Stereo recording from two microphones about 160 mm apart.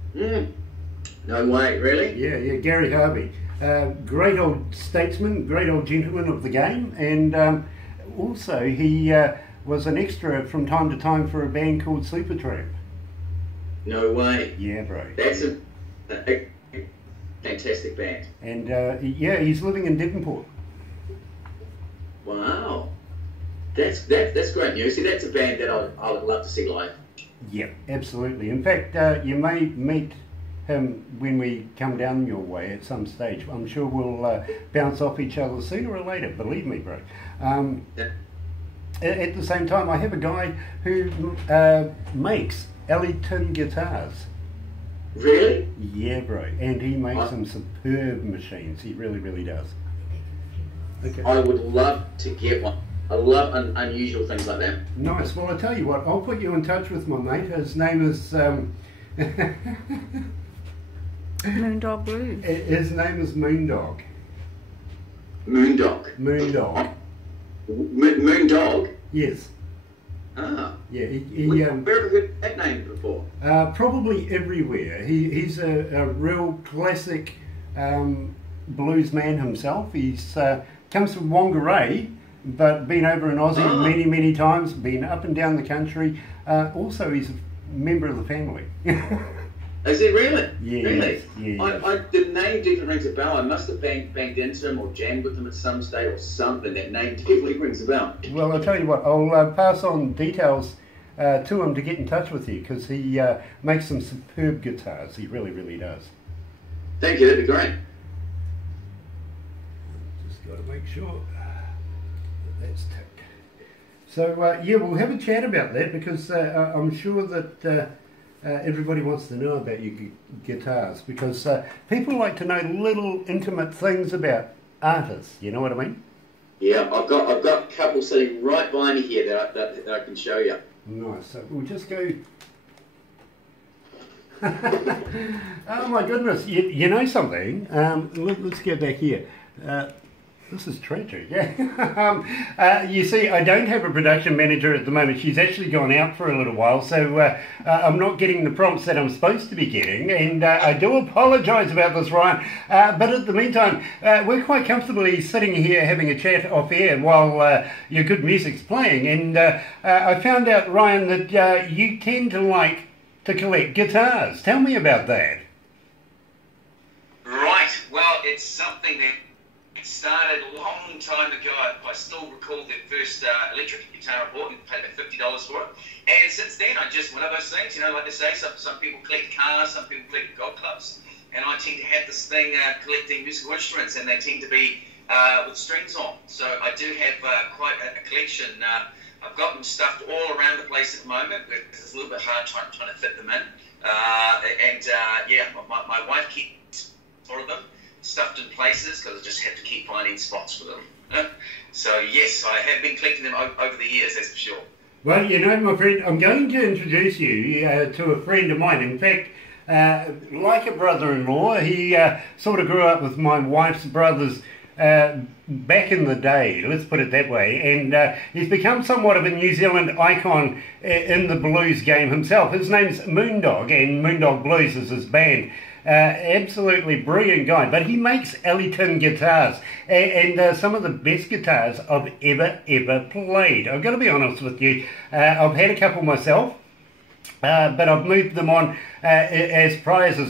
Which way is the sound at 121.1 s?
55° right (ahead or behind).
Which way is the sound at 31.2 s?
5° left (ahead or behind).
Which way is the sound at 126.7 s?
55° left (ahead or behind).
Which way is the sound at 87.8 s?
5° left (ahead or behind).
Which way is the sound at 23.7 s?
60° left (ahead or behind).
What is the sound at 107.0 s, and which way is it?
A man's voice, 60° left (ahead or behind).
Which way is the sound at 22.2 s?
55° left (ahead or behind).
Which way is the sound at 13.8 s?
65° left (ahead or behind).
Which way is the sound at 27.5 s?
5° left (ahead or behind).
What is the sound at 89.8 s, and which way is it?
A man's voice, 60° left (ahead or behind).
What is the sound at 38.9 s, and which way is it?
A man's voice, centre (ahead or behind).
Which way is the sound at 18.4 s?
Centre (ahead or behind).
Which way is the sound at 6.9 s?
10° right (ahead or behind).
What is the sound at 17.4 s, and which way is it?
A man's voice, 60° left (ahead or behind).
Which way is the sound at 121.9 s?
5° right (ahead or behind).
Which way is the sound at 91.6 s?
60° left (ahead or behind).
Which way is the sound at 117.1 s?
70° right (ahead or behind).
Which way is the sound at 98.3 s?
Centre (ahead or behind).